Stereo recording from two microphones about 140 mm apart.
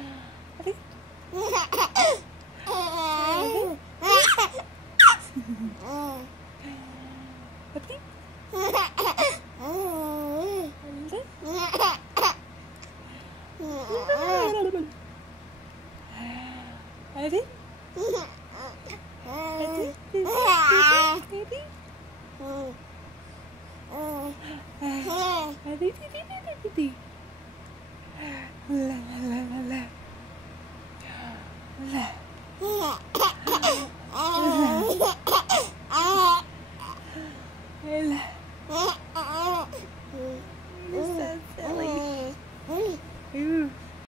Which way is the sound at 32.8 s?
20° right (ahead or behind).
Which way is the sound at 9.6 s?
30° right (ahead or behind).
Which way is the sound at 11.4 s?
30° right (ahead or behind).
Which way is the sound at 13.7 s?
25° right (ahead or behind).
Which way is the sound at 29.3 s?
35° right (ahead or behind).